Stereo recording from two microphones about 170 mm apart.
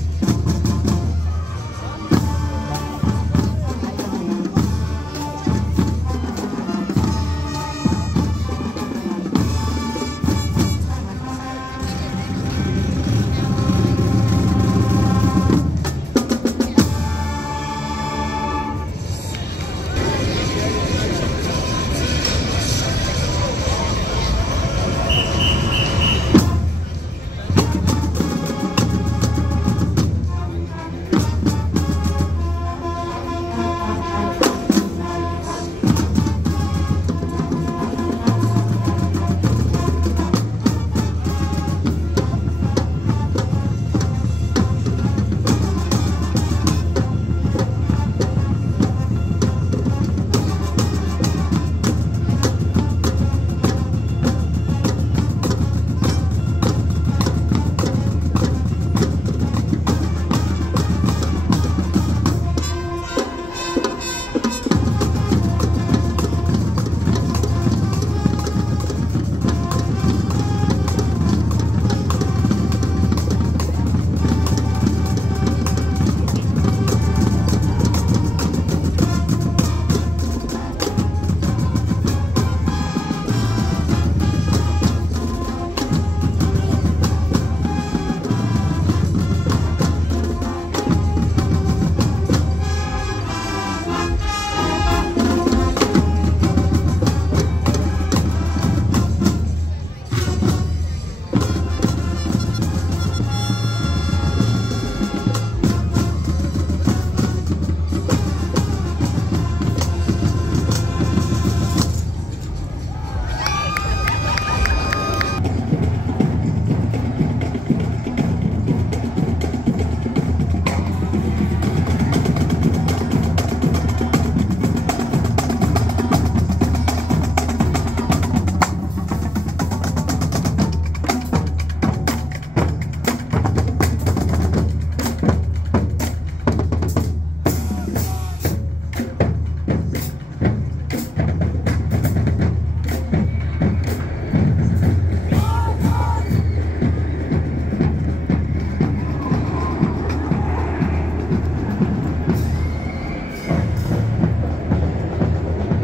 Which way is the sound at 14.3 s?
10° right (ahead or behind).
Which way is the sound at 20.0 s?
75° left (ahead or behind).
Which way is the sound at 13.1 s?
15° right (ahead or behind).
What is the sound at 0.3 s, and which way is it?
Music, 10° right (ahead or behind).